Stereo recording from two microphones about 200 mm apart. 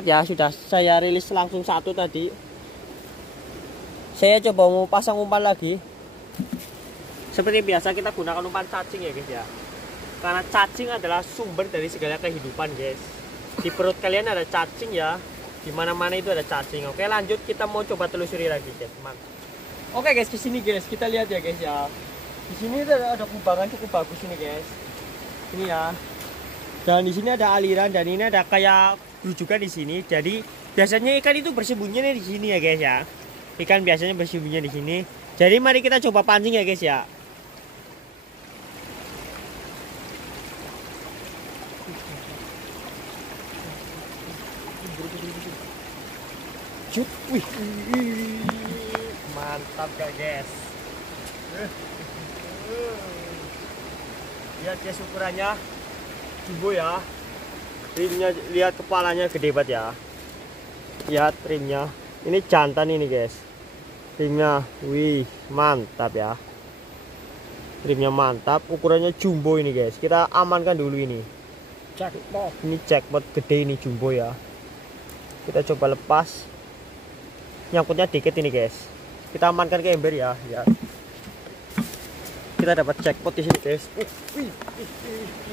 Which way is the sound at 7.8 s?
20° left (ahead or behind).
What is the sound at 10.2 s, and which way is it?
Speech, 10° right (ahead or behind).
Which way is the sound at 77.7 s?
10° right (ahead or behind).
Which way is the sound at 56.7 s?
Centre (ahead or behind).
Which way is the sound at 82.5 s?
Centre (ahead or behind).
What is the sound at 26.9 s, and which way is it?
Speech, 30° right (ahead or behind).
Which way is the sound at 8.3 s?
Centre (ahead or behind).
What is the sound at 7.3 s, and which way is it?
Speech, 45° left (ahead or behind).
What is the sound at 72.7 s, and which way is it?
Speech, 15° right (ahead or behind).